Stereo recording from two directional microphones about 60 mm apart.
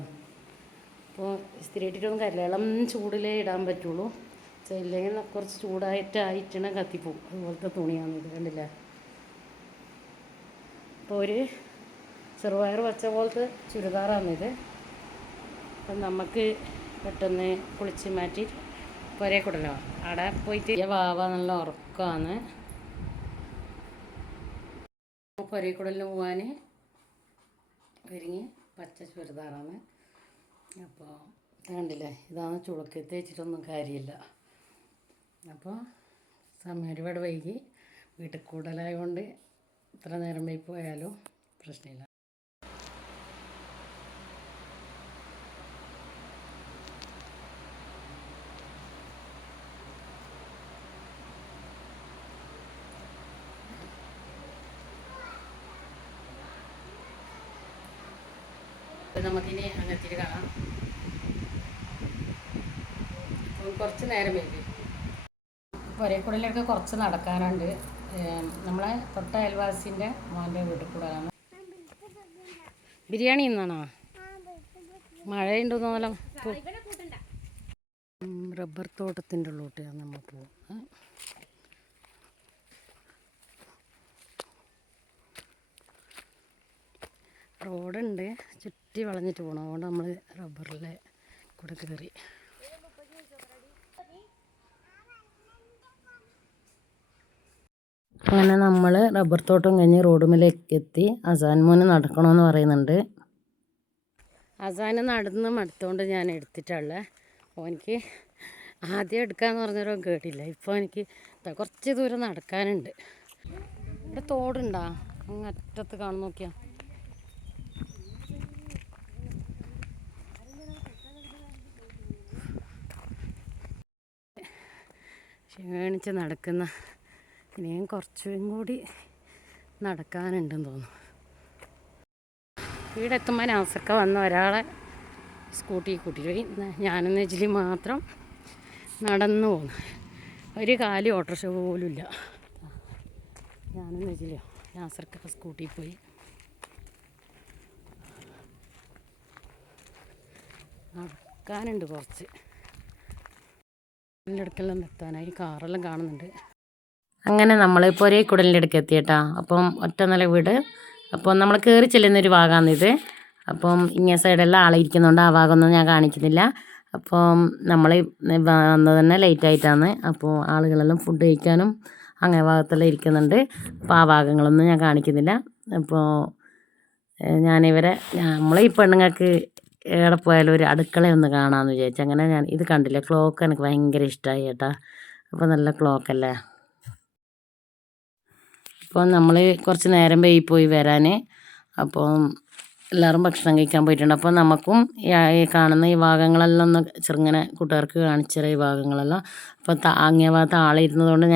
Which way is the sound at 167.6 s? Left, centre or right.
Left.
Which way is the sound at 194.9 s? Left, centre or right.
Centre.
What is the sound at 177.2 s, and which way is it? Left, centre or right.
Speech, left.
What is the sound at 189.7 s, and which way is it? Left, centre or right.
Speech, left.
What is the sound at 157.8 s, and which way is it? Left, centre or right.
A woman's voice, centre.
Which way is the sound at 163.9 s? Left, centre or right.
Left.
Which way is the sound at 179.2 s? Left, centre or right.
Left.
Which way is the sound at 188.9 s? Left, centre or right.
Left.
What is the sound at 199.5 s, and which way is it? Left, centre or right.
Speech, centre.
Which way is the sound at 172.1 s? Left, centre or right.
Left.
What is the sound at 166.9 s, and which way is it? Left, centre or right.
Speech, left.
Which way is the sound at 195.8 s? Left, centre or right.
Left.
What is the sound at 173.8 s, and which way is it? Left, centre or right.
A woman's voice, centre.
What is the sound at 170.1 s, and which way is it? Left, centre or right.
Speech, left.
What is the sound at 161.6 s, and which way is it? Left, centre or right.
A woman's voice, left.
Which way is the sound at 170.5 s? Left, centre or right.
Left.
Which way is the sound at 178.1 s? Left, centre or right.
Centre.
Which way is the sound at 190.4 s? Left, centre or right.
Left.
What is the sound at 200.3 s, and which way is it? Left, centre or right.
Speech, centre.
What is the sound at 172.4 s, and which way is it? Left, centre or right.
Speech, left.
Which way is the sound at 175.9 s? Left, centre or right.
Centre.